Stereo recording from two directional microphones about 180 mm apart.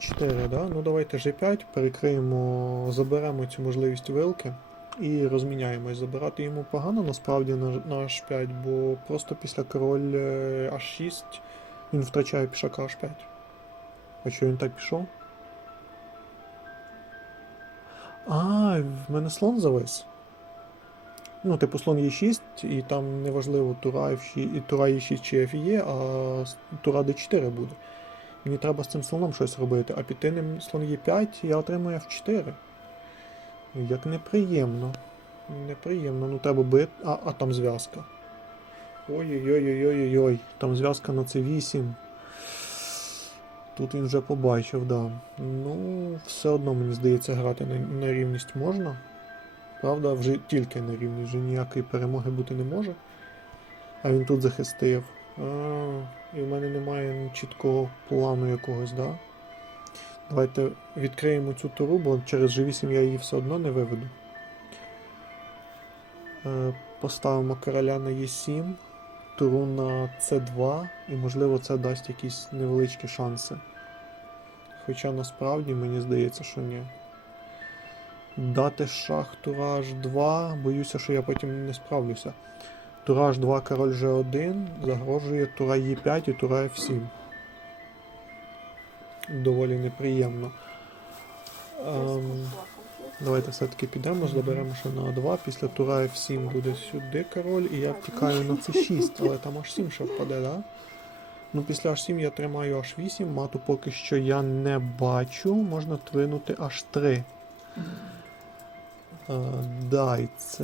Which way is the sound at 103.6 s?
10° right (ahead or behind).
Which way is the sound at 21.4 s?
15° right (ahead or behind).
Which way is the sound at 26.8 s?
20° right (ahead or behind).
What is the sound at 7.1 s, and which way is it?
Speech, 20° right (ahead or behind).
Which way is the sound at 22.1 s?
20° right (ahead or behind).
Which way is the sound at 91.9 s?
40° right (ahead or behind).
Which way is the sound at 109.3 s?
30° right (ahead or behind).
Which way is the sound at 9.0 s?
25° right (ahead or behind).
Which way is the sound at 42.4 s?
10° right (ahead or behind).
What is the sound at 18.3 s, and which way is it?
Speech, 10° right (ahead or behind).